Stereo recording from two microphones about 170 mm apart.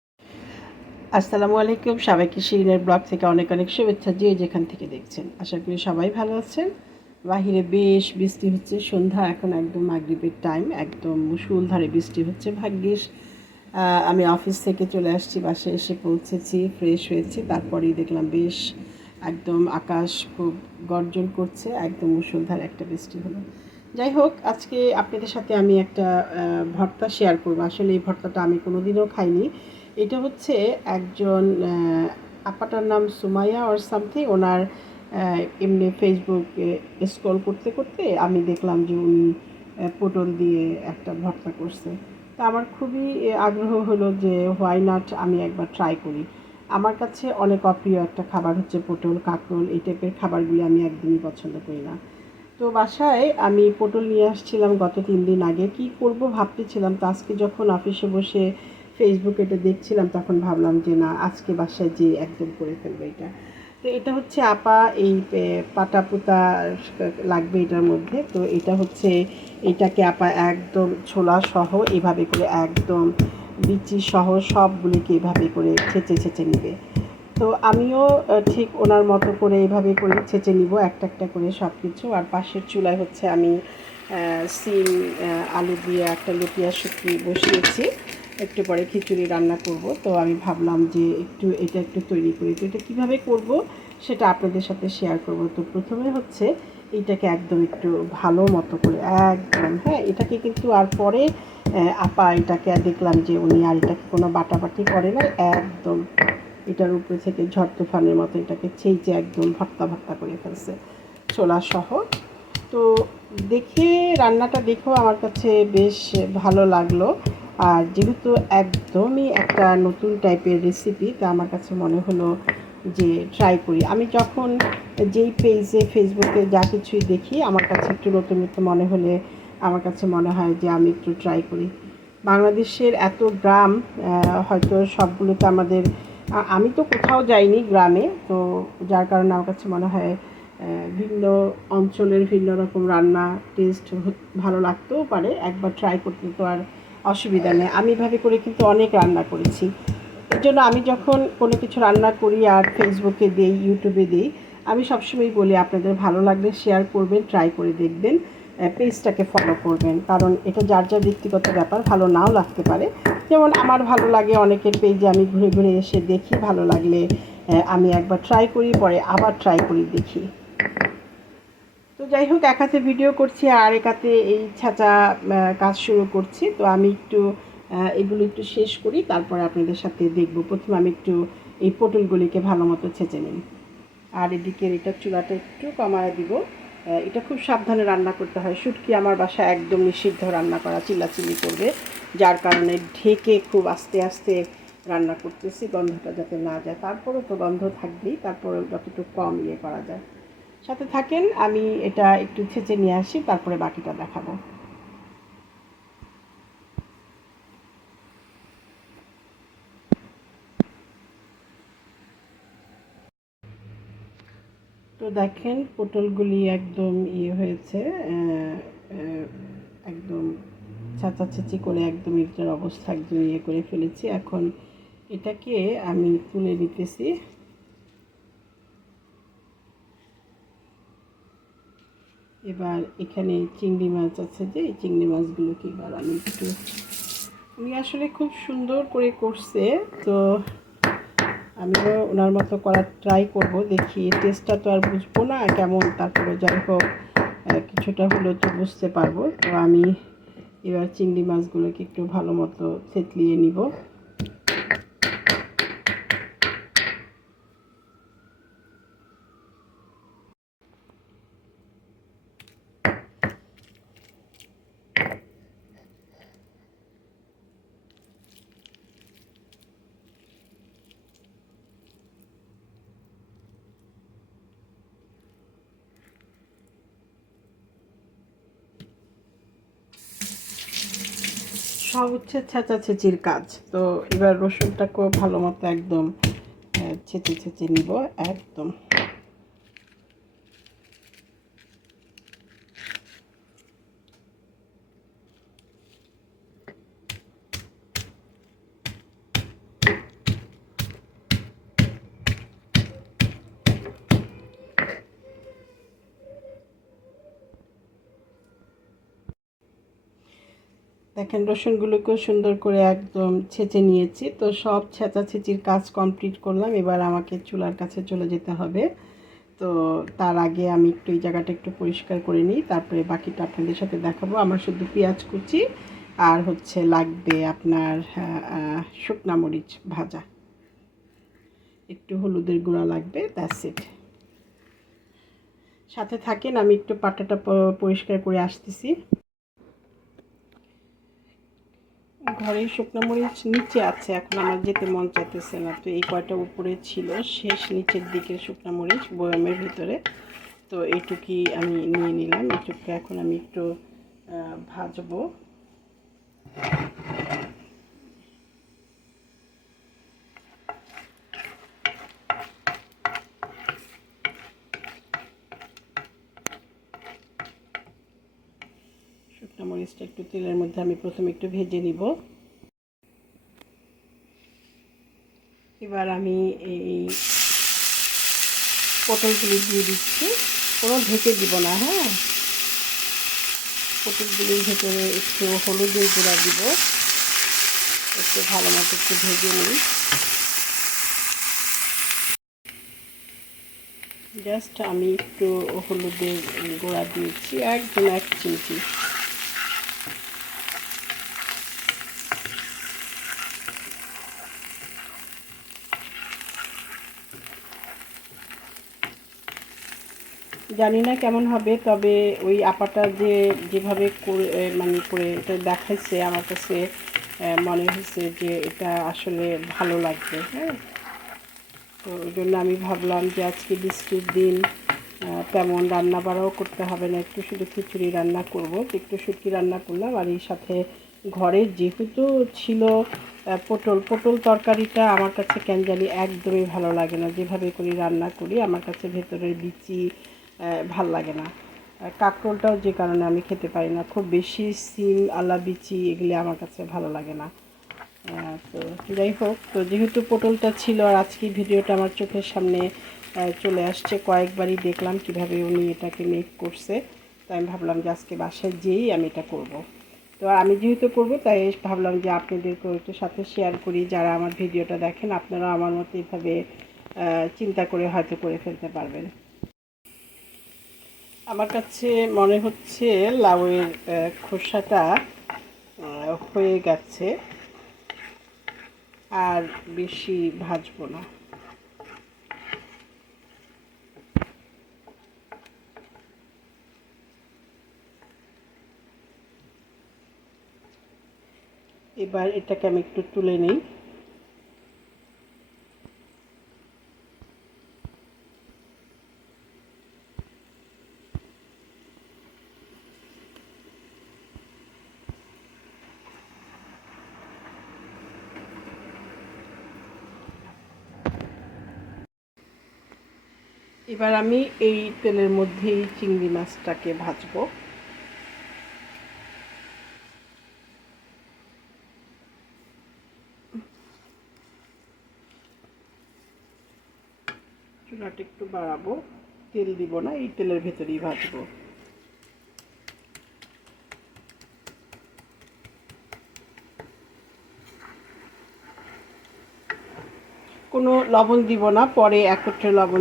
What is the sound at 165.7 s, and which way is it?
A woman's voice, centre (ahead or behind).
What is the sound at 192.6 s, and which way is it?
Speech, 5° right (ahead or behind).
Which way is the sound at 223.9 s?
10° right (ahead or behind).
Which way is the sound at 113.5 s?
5° right (ahead or behind).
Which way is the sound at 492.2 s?
5° right (ahead or behind).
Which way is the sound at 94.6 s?
Centre (ahead or behind).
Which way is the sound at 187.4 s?
Centre (ahead or behind).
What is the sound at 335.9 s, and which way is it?
Speech, centre (ahead or behind).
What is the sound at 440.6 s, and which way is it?
Speech, centre (ahead or behind).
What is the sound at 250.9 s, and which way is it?
Speech, 5° right (ahead or behind).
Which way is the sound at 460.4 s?
Centre (ahead or behind).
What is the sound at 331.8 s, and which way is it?
Speech, 10° right (ahead or behind).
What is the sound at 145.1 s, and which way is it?
Speech, centre (ahead or behind).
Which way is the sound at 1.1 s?
Centre (ahead or behind).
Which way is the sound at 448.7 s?
5° left (ahead or behind).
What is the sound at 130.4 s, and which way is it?
Speech, 5° right (ahead or behind).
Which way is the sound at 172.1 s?
Centre (ahead or behind).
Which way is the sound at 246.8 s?
10° left (ahead or behind).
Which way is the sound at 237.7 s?
10° right (ahead or behind).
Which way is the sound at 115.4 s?
Centre (ahead or behind).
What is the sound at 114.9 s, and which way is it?
Speech, 15° right (ahead or behind).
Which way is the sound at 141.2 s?
5° right (ahead or behind).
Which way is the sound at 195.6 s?
10° right (ahead or behind).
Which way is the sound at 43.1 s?
10° right (ahead or behind).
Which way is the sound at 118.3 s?
Centre (ahead or behind).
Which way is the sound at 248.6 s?
5° right (ahead or behind).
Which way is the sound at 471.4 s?
Centre (ahead or behind).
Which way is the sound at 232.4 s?
5° right (ahead or behind).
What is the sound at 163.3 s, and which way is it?
Speech, 5° right (ahead or behind).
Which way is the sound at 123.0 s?
Centre (ahead or behind).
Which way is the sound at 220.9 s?
5° right (ahead or behind).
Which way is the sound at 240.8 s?
5° left (ahead or behind).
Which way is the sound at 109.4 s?
5° right (ahead or behind).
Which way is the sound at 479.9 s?
Centre (ahead or behind).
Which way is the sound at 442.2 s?
Centre (ahead or behind).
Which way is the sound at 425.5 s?
5° left (ahead or behind).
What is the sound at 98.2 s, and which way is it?
Speech, centre (ahead or behind).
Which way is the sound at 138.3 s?
15° right (ahead or behind).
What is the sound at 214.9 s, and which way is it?
Speech, 5° right (ahead or behind).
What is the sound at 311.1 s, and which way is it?
Speech, centre (ahead or behind).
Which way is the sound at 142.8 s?
Centre (ahead or behind).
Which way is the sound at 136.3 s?
5° left (ahead or behind).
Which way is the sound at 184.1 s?
5° right (ahead or behind).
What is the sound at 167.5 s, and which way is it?
A woman's voice, centre (ahead or behind).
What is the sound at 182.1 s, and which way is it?
A woman's voice, centre (ahead or behind).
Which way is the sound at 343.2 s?
5° right (ahead or behind).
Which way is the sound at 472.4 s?
Centre (ahead or behind).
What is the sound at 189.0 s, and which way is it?
Speech, 5° right (ahead or behind).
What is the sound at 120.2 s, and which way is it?
Speech, centre (ahead or behind).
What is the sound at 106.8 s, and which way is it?
Speech, centre (ahead or behind).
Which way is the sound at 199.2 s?
10° right (ahead or behind).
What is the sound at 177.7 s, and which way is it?
A woman's voice, 5° right (ahead or behind).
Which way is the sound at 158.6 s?
Centre (ahead or behind).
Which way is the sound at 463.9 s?
5° right (ahead or behind).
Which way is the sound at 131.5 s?
Centre (ahead or behind).